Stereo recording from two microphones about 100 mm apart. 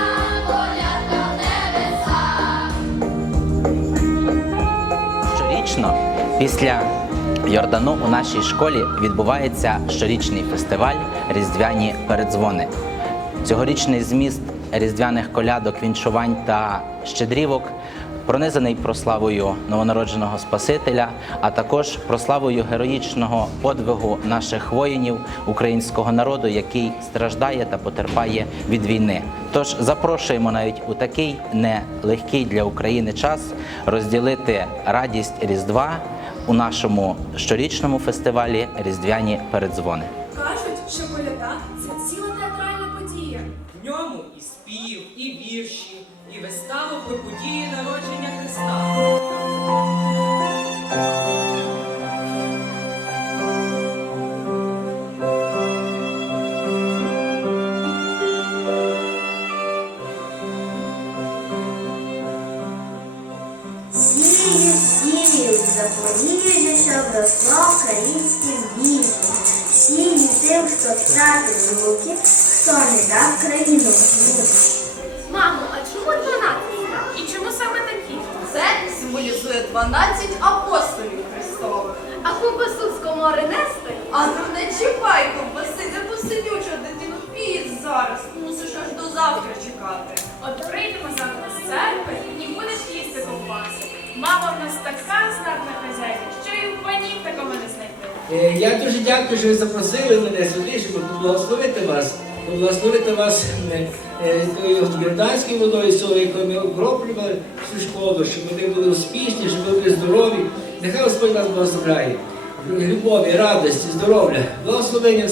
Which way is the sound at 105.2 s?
15° right (ahead or behind).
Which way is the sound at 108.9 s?
15° right (ahead or behind).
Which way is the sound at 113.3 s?
15° right (ahead or behind).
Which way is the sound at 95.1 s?
Centre (ahead or behind).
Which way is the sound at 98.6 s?
15° right (ahead or behind).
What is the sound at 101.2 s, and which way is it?
A man's voice, 15° right (ahead or behind).